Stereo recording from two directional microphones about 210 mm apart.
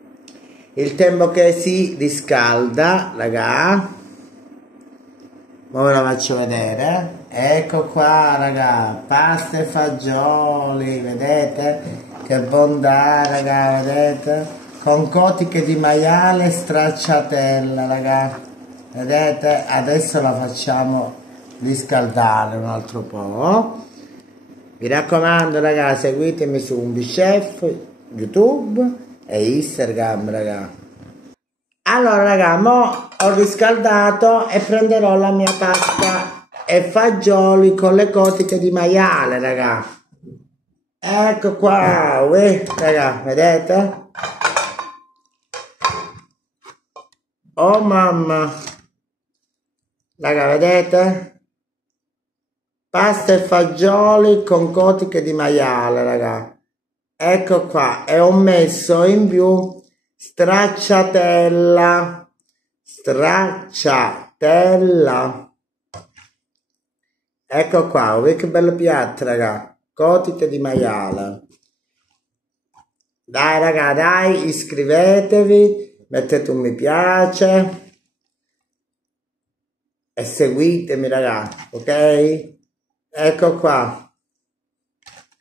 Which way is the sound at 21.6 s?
45° left (ahead or behind).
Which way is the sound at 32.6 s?
10° left (ahead or behind).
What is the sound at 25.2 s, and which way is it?
Speech, 5° left (ahead or behind).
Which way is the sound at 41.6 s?
Centre (ahead or behind).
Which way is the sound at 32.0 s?
Centre (ahead or behind).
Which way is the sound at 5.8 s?
15° left (ahead or behind).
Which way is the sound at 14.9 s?
50° left (ahead or behind).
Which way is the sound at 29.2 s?
5° left (ahead or behind).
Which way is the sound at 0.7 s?
Centre (ahead or behind).